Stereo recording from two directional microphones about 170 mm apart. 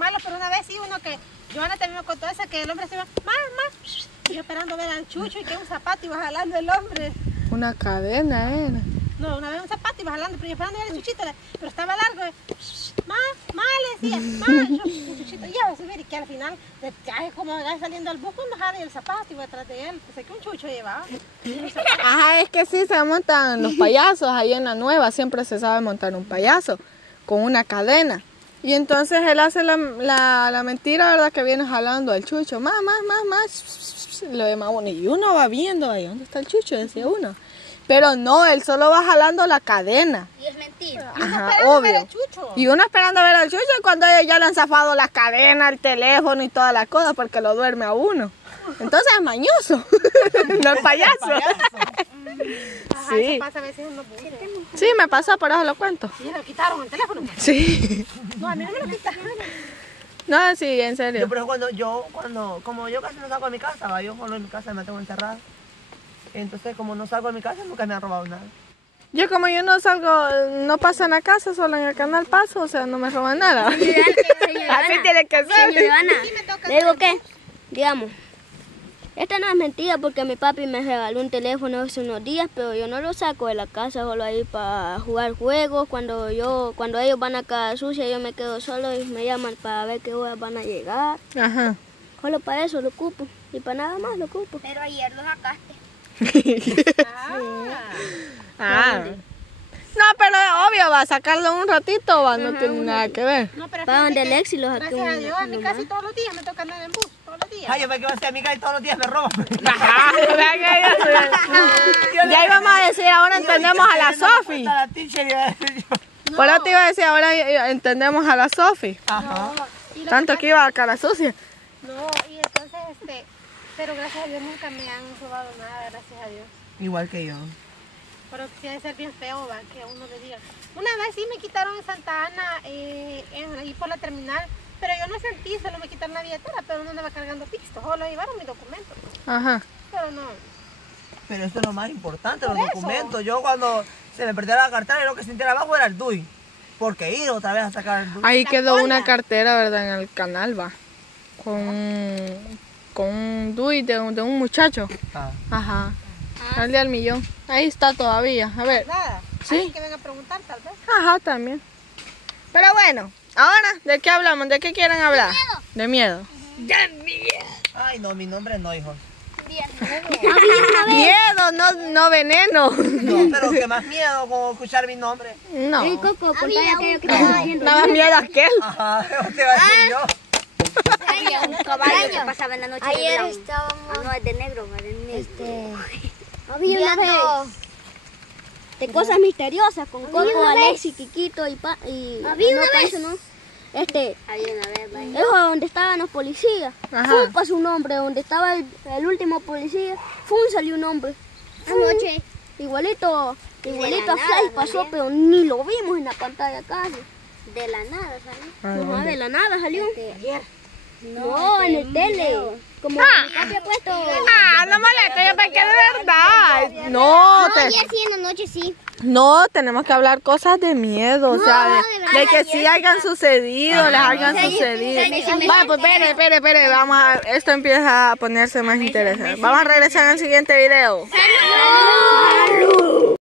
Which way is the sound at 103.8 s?
70° left (ahead or behind).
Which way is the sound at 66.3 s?
15° right (ahead or behind).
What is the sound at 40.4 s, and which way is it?
A woman's voice, 55° right (ahead or behind).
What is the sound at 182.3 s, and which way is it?
A woman's voice, 15° left (ahead or behind).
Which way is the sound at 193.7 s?
25° left (ahead or behind).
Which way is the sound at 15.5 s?
Centre (ahead or behind).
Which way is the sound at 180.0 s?
40° left (ahead or behind).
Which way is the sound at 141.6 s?
15° right (ahead or behind).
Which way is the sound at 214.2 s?
10° left (ahead or behind).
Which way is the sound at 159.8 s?
20° right (ahead or behind).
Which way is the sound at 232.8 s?
50° left (ahead or behind).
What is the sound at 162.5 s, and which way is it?
Speech, 25° left (ahead or behind).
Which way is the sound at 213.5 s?
45° left (ahead or behind).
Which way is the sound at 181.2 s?
25° left (ahead or behind).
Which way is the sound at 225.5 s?
30° left (ahead or behind).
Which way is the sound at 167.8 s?
60° right (ahead or behind).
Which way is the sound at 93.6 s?
10° left (ahead or behind).